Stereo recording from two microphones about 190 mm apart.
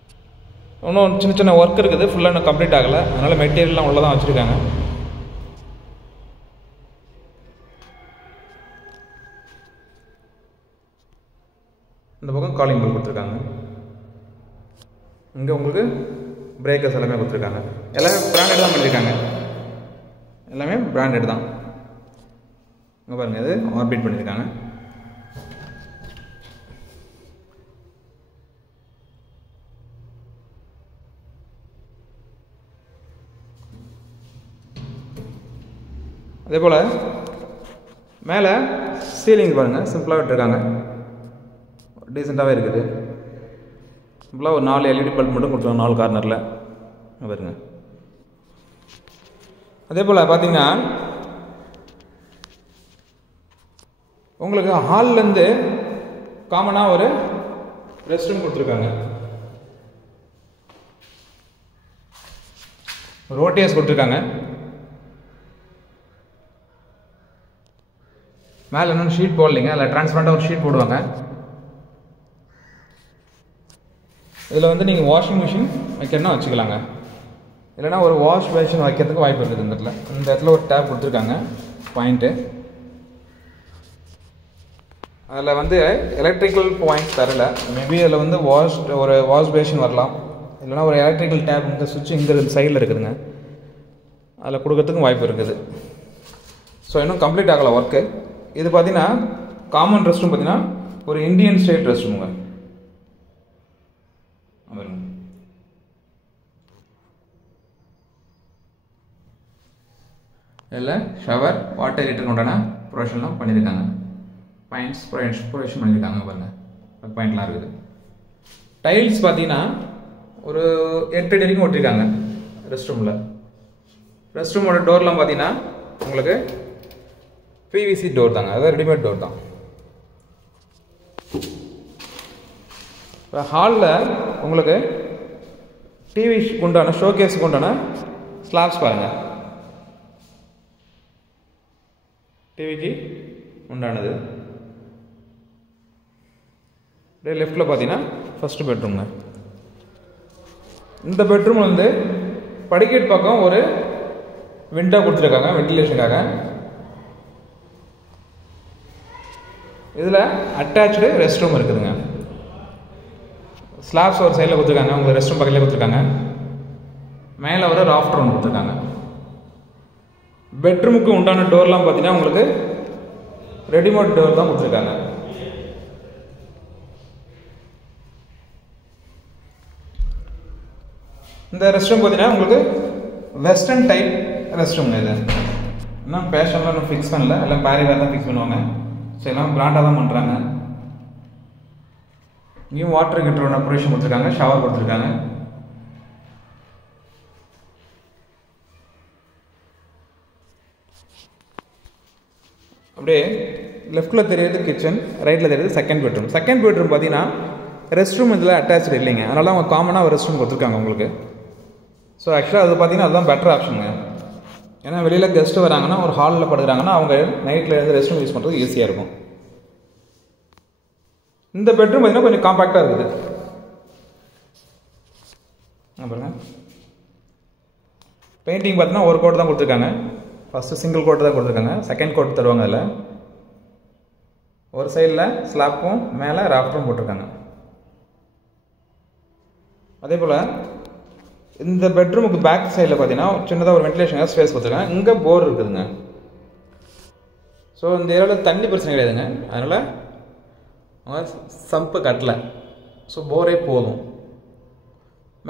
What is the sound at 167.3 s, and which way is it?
A man's voice, 5° left (ahead or behind).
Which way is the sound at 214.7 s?
10° right (ahead or behind).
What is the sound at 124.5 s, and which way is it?
A man's voice, 10° right (ahead or behind).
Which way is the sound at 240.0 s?
5° right (ahead or behind).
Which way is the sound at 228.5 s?
10° right (ahead or behind).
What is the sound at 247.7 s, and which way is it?
A man's voice, 20° right (ahead or behind).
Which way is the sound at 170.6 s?
5° left (ahead or behind).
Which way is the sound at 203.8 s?
20° right (ahead or behind).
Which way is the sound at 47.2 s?
10° right (ahead or behind).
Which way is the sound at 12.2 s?
10° right (ahead or behind).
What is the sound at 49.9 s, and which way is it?
A man's voice, 10° left (ahead or behind).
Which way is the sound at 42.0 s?
Centre (ahead or behind).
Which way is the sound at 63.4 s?
Centre (ahead or behind).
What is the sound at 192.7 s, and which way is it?
A man's voice, 30° right (ahead or behind).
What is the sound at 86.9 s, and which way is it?
A man's voice, centre (ahead or behind).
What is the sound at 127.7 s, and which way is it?
A man's voice, 15° right (ahead or behind).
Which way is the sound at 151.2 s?
15° right (ahead or behind).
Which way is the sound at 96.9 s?
15° left (ahead or behind).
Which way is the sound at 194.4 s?
10° right (ahead or behind).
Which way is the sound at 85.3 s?
10° left (ahead or behind).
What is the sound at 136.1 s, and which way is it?
A man's voice, 10° right (ahead or behind).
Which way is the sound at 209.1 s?
15° right (ahead or behind).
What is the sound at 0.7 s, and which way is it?
A man's voice, 5° right (ahead or behind).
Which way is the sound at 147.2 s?
10° right (ahead or behind).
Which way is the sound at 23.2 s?
10° right (ahead or behind).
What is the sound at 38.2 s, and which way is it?
A man's voice, 5° right (ahead or behind).